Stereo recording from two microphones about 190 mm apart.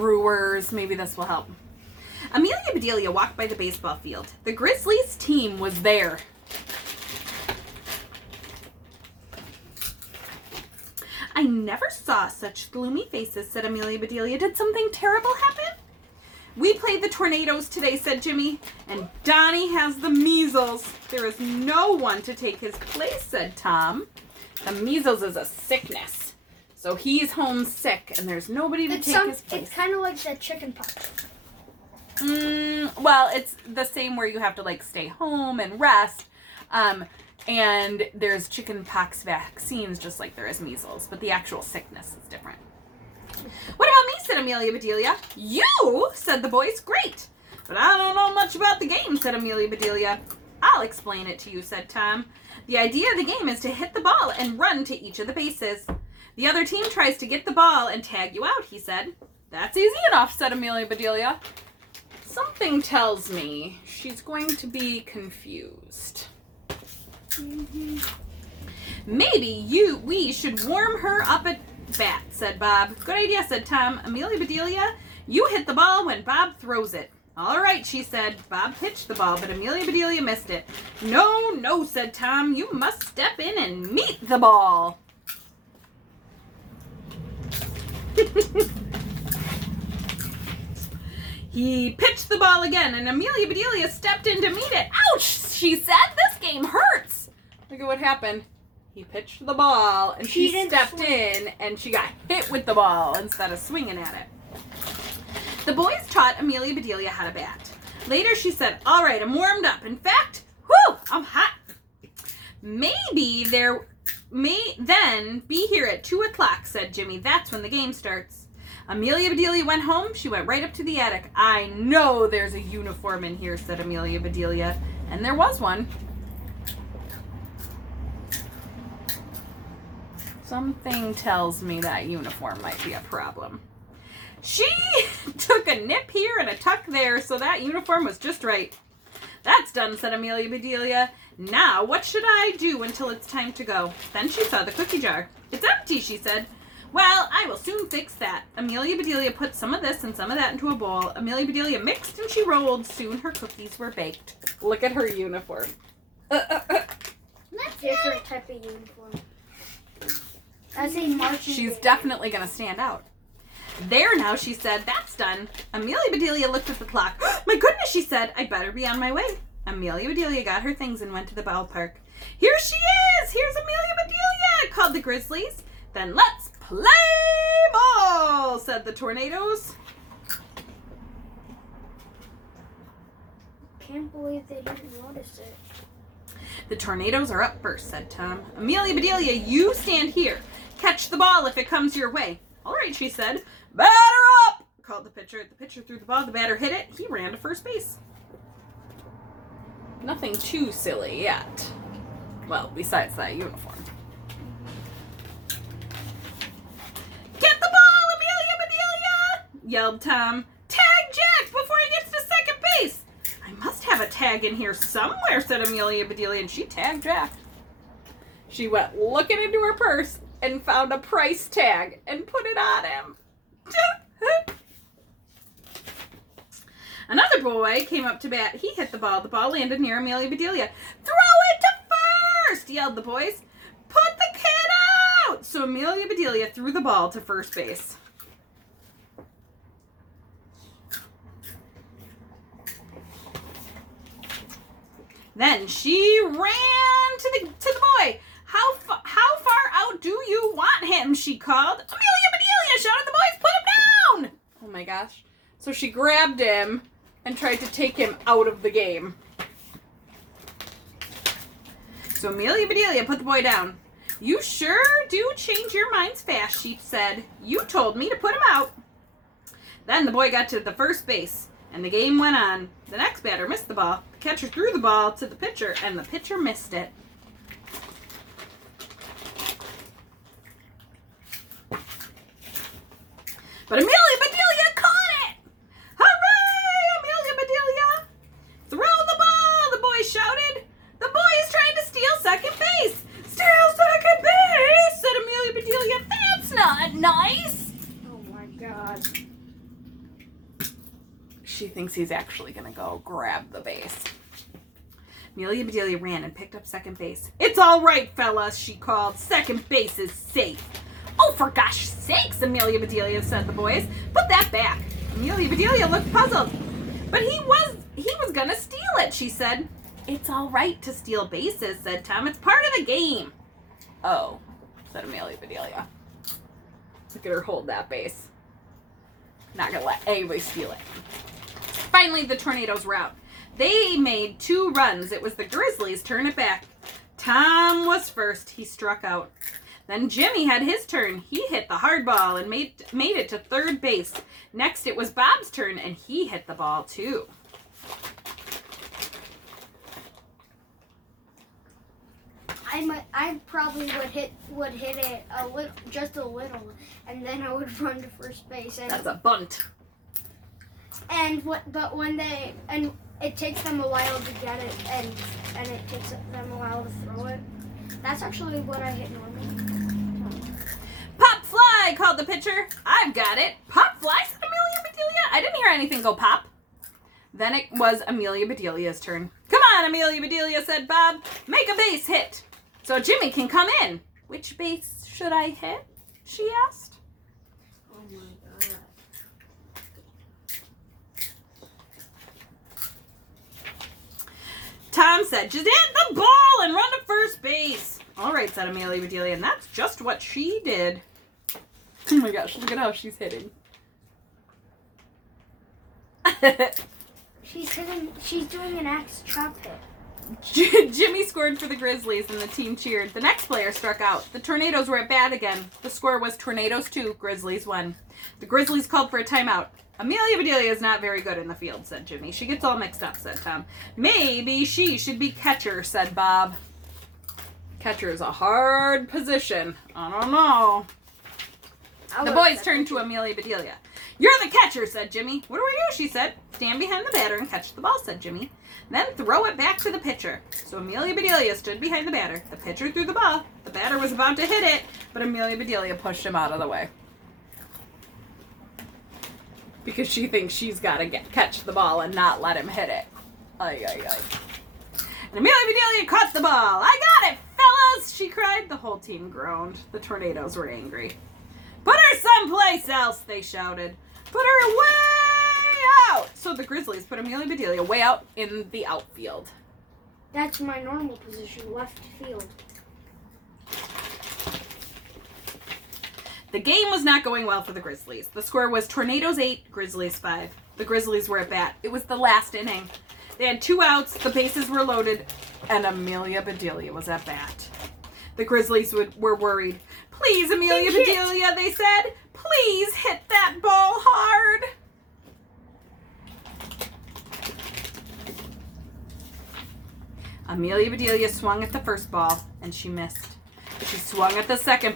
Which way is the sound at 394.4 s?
15° right (ahead or behind).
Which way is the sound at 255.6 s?
10° right (ahead or behind).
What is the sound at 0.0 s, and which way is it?
A woman's voice, 10° right (ahead or behind).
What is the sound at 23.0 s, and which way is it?
Speech, 15° right (ahead or behind).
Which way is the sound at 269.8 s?
15° right (ahead or behind).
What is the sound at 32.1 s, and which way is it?
A woman's voice, 10° right (ahead or behind).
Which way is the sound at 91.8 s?
15° right (ahead or behind).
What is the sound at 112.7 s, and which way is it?
A woman's voice, 15° right (ahead or behind).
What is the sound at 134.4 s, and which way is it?
Speech, 15° right (ahead or behind).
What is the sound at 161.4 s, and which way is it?
Speech, 10° right (ahead or behind).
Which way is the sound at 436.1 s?
15° right (ahead or behind).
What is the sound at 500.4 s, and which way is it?
A woman's voice, 15° right (ahead or behind).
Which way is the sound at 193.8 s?
10° right (ahead or behind).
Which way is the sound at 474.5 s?
25° right (ahead or behind).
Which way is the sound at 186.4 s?
15° right (ahead or behind).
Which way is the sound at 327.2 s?
10° right (ahead or behind).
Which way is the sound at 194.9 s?
15° right (ahead or behind).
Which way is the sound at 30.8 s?
15° right (ahead or behind).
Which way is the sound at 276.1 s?
15° right (ahead or behind).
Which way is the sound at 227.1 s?
15° right (ahead or behind).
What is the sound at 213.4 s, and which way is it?
A woman's voice, 15° right (ahead or behind).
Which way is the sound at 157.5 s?
15° right (ahead or behind).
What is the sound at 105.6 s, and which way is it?
A woman's voice, 15° right (ahead or behind).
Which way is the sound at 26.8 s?
10° right (ahead or behind).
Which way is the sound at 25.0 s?
10° right (ahead or behind).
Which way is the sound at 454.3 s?
35° right (ahead or behind).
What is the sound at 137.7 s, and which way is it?
A woman's voice, 15° right (ahead or behind).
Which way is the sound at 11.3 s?
15° right (ahead or behind).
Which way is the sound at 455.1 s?
15° right (ahead or behind).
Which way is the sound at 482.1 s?
10° right (ahead or behind).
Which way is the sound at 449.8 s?
15° right (ahead or behind).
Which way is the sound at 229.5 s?
15° right (ahead or behind).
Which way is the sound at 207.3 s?
15° right (ahead or behind).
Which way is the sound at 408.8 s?
10° right (ahead or behind).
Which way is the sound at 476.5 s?
15° right (ahead or behind).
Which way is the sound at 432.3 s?
15° right (ahead or behind).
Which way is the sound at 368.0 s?
10° right (ahead or behind).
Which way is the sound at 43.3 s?
15° right (ahead or behind).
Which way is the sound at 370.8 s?
15° right (ahead or behind).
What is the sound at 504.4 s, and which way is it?
A woman's voice, 15° right (ahead or behind).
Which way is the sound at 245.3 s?
15° right (ahead or behind).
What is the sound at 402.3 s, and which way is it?
Speech, 10° right (ahead or behind).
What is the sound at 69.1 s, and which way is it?
A woman's voice, 15° right (ahead or behind).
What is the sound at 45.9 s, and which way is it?
Speech, 15° right (ahead or behind).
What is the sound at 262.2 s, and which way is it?
Speech, 15° right (ahead or behind).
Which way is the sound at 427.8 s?
15° right (ahead or behind).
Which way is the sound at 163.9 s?
15° right (ahead or behind).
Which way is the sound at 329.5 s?
10° right (ahead or behind).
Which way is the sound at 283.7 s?
10° right (ahead or behind).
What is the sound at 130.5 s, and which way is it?
Speech, 10° right (ahead or behind).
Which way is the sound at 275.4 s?
15° right (ahead or behind).